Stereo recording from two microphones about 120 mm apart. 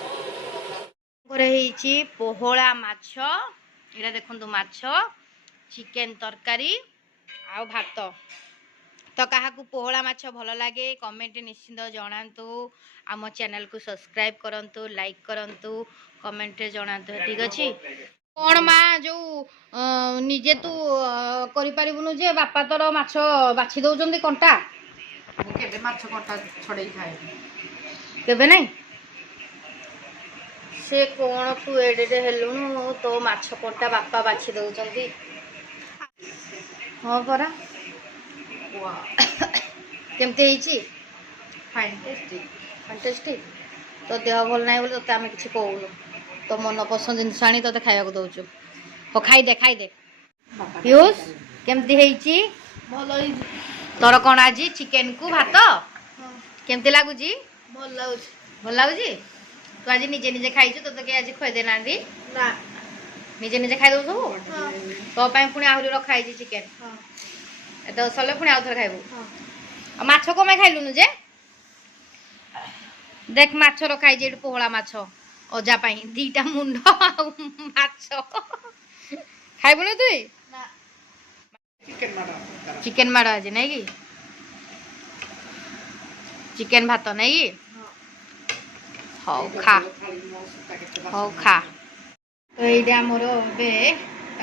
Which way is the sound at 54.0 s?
Centre (ahead or behind).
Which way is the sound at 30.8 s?
20° right (ahead or behind).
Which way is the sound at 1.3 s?
30° left (ahead or behind).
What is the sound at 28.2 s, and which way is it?
A woman's voice, 20° right (ahead or behind).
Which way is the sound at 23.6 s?
20° right (ahead or behind).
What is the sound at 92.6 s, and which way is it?
Speech, 90° left.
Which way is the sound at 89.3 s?
Centre (ahead or behind).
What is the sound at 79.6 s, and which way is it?
A woman's voice, 5° right (ahead or behind).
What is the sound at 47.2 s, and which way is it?
A woman's voice, 40° right (ahead or behind).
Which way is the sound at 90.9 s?
Centre (ahead or behind).